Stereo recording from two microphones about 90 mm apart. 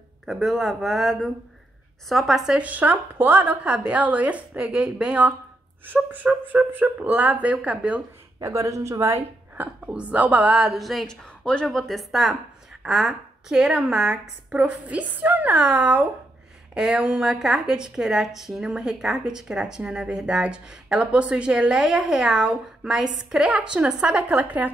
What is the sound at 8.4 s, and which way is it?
A woman's voice, 35° right (ahead or behind).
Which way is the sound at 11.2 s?
10° left (ahead or behind).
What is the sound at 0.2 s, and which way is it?
Speech, centre (ahead or behind).